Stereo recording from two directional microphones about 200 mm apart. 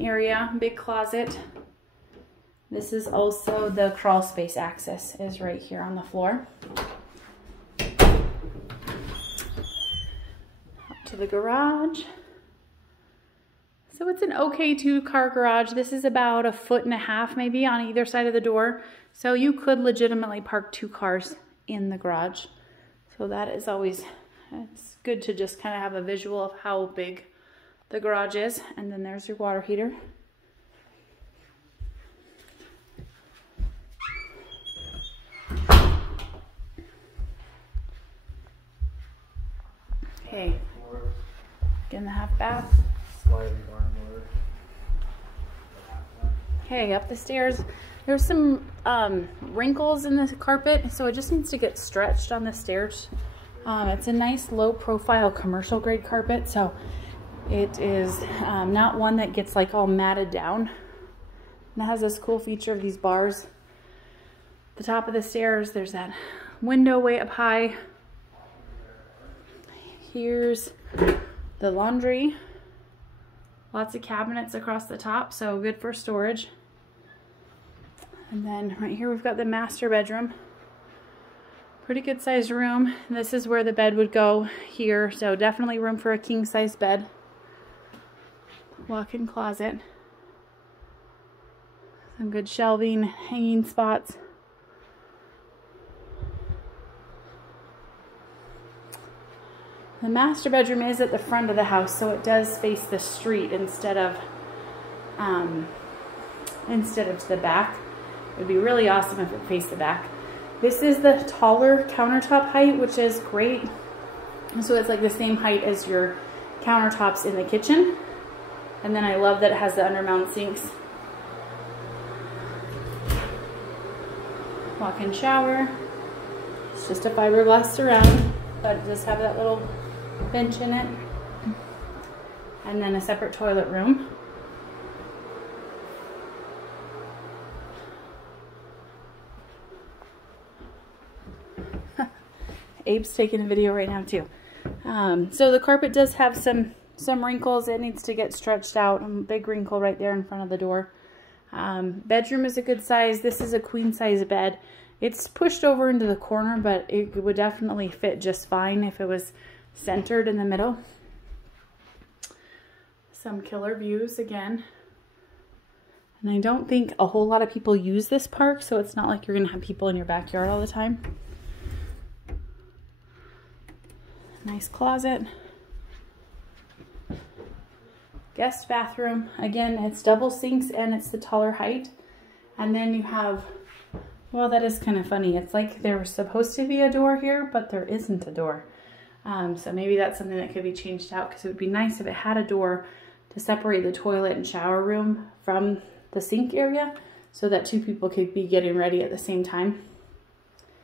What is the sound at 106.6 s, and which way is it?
A woman's voice, 10° left (ahead or behind).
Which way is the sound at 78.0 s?
10° left (ahead or behind).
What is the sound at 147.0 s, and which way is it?
A woman's voice, 20° left (ahead or behind).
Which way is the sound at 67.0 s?
5° right (ahead or behind).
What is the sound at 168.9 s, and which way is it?
Speech, 80° left.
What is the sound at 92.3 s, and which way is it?
Speech, 5° right (ahead or behind).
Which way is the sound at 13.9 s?
5° left (ahead or behind).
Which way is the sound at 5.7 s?
30° left (ahead or behind).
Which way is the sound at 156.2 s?
20° left (ahead or behind).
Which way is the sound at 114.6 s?
20° left (ahead or behind).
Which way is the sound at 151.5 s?
5° left (ahead or behind).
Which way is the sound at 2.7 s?
30° left (ahead or behind).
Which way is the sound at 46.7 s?
15° left (ahead or behind).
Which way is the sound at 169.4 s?
35° left (ahead or behind).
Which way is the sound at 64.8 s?
10° right (ahead or behind).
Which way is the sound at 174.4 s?
30° left (ahead or behind).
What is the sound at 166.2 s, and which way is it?
Speech, 40° left (ahead or behind).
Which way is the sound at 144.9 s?
20° left (ahead or behind).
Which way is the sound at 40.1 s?
15° left (ahead or behind).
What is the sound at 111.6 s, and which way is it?
A woman's voice, 15° left (ahead or behind).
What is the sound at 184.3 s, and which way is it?
A woman's voice, 30° left (ahead or behind).